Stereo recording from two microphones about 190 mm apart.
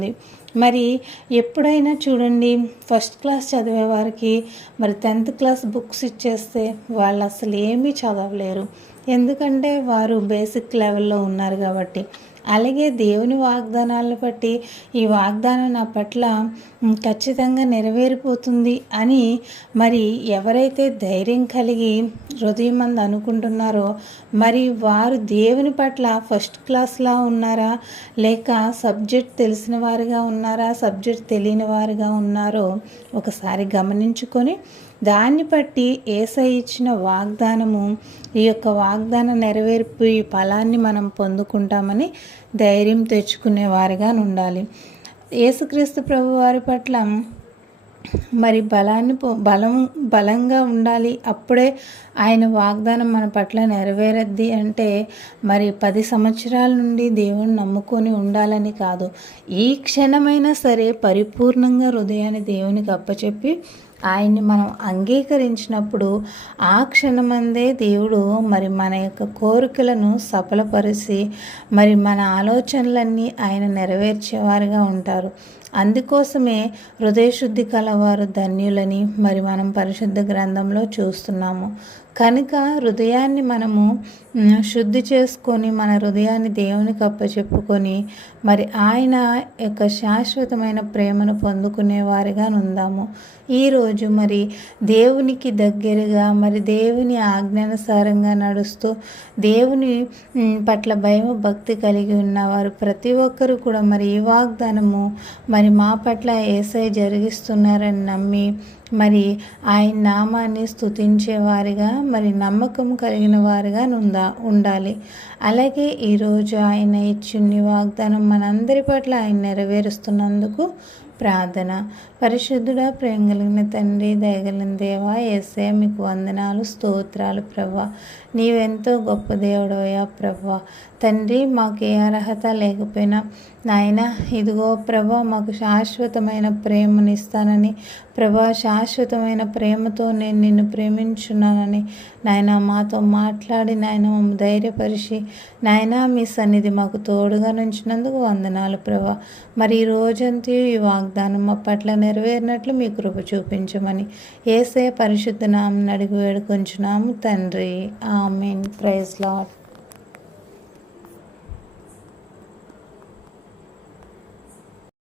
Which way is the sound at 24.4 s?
35° right (ahead or behind).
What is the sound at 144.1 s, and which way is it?
A woman's voice, 50° right (ahead or behind).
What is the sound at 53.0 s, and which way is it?
Speech, 50° right (ahead or behind).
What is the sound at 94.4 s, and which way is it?
A woman's voice, 40° right (ahead or behind).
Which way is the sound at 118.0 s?
45° right (ahead or behind).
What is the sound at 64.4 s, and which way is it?
A woman's voice, 35° right (ahead or behind).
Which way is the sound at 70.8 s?
40° right (ahead or behind).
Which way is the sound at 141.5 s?
45° right (ahead or behind).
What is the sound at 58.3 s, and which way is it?
Speech, 60° right (ahead or behind).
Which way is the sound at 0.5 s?
35° right (ahead or behind).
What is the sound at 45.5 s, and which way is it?
A woman's voice, 30° right (ahead or behind).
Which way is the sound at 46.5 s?
50° right (ahead or behind).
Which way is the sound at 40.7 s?
60° right (ahead or behind).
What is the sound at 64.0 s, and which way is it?
A woman's voice, 10° right (ahead or behind).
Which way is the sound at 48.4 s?
55° right (ahead or behind).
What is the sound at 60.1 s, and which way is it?
A woman's voice, 40° right (ahead or behind).